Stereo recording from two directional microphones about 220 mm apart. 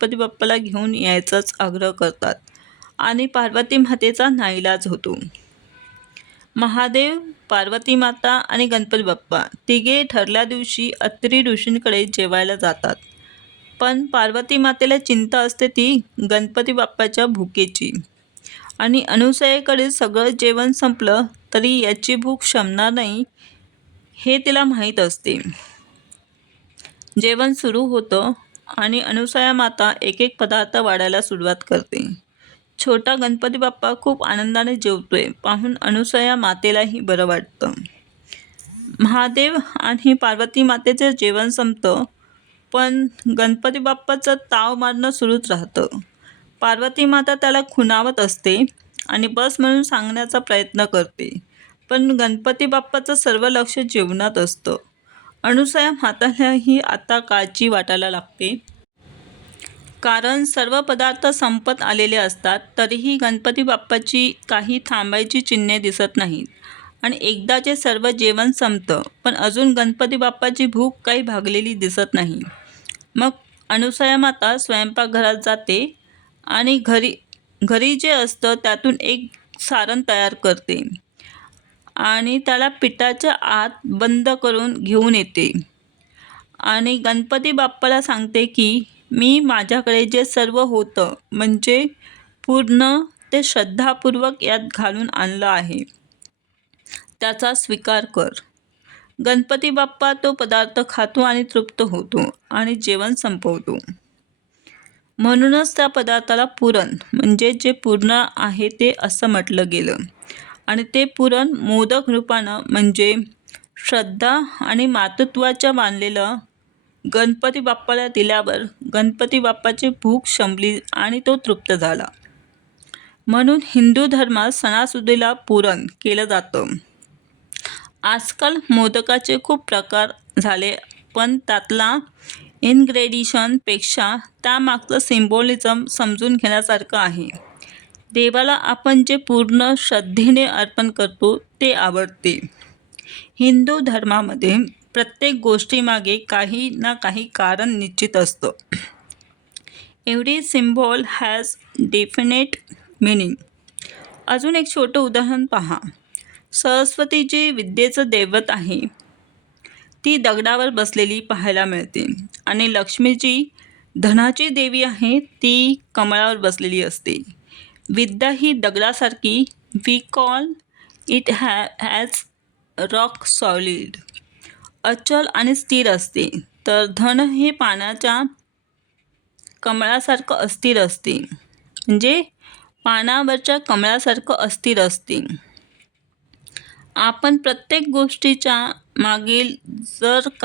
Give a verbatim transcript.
गणपती बाप्पाला घेऊन यायचाच आग्रह करतात आणि पार्वती मातेचा नाईलाज होतो. महादेव, पार्वती माता आणि गणपती बाप्पा तिघे ठरल्या दिवशी अत्री ऋषींकडे जेवायला जातात. पण पार्वती मातेला चिंता असते ती गणपती बाप्पाच्या भुकेची आणि अनुसूयाकडे सगळं जेवण संपलं तरी याची भूक शमणार नाही हे तिला माहीत असते. जेवण सुरू होतं आणि अनुसूया माता एक एक पदार्थ वाढायला सुरुवात करते. छोटा गणपती बाप्पा खूप आनंदाने जेवतोय पाहून अनुसूया मातेलाही बरं वाटतं. महादेव आणि पार्वती मातेचं जेवण संपतं पण गणपती बाप्पाचं ताव मारणं सुरूच राहतं. पार्वती माता त्याला खुणावत असते आणि बस म्हणून सांगण्याचा प्रयत्न करते पण गणपती बाप्पाचं सर्व लक्ष जेवणात असतं. अनुसूया मातालाही आता काळजी वाटायला लागते कारण सर्व पदार्थ संपत आलेले असतात तरीही गणपती बाप्पाची काही थांबायची चिन्हे दिसत नाहीत आणि एकदाचे सर्व जेवण संपतं पण अजून गणपती बाप्पाची भूक काही भागलेली दिसत नाही. मग अनुसूया माता स्वयंपाकघरात जाते आणि घरी घरी जे असतं त्यातून एक सारण तयार करते आणि त्याला पिठाच्या आत बंद करून घेऊन येते आणि गणपती बाप्पाला सांगते की मी माझ्याकडे जे सर्व होतं म्हणजे पूर्ण ते श्रद्धापूर्वक यात घालून आणलं आहे, त्याचा स्वीकार कर. गणपती बाप्पा तो पदार्थ खातो आणि तृप्त होतो आणि जेवण संपवतो. म्हणूनच त्या पदार्थाला पुरण म्हणजे जे पूर्ण आहे ते असं म्हटलं गेलं आणि ते पुरण मोदक रूपानं म्हणजे श्रद्धा आणि मातृत्वाच्या बांधलेलं गणपती बाप्पाला दिल्यावर गणपती बाप्पाची भूक शमली आणि तो तृप्त झाला. म्हणून हिंदू धर्मात सणासुदीला पुरण केलं जातं. आजकाल मोदकाचे खूप प्रकार झाले पण त्यातला इन्ग्रेडिशनपेक्षा त्यामागचं सिम्बॉलिझम समजून घेण्यासारखं आहे. देवाला आपण जे पूर्ण श्रद्धेने अर्पण करतो ते आवडते. हिंदू धर्मामध्ये प्रत्येक गोष्टीमागे काही ना काही कारण निश्चित असतं. Every symbol has definite meaning. अजून एक छोटं उदाहरण पहा. सरस्वती जी विद्येचं दैवत आहे ती दगडावर बसलेली पाहायला मिळते आणि लक्ष्मी जी धनाची देवी आहे ती कमळावर बसलेली असते. विद्या ही दगडासारखी वी कॉल इट हॅ ॲज रॉक सॉलिड अचल आणि स्थिर असते तर धन हे पाण्याच्या कमळासारखं अस्थिर असते म्हणजे पानावरच्या कमळासारखं अस्थिर असते. आपण प्रत्येक गोष्टीच्या मागील जर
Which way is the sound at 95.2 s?
50° right (ahead or behind).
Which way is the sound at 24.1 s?
50° right (ahead or behind).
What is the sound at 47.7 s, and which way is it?
A woman's voice, 50° right (ahead or behind).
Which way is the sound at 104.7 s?
55° right (ahead or behind).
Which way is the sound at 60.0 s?
55° right (ahead or behind).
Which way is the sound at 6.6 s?
55° right (ahead or behind).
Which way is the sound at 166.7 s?
55° right (ahead or behind).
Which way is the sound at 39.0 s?
55° right (ahead or behind).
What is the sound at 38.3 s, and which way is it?
Whispering, 55° right (ahead or behind).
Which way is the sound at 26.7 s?
55° right (ahead or behind).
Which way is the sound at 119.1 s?
50° right (ahead or behind).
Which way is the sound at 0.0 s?
55° right (ahead or behind).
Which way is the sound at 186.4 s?
55° right (ahead or behind).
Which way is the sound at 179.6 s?
55° right (ahead or behind).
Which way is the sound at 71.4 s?
55° right (ahead or behind).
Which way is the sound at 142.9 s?
55° right (ahead or behind).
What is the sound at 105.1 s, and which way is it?
Speech, 55° right (ahead or behind).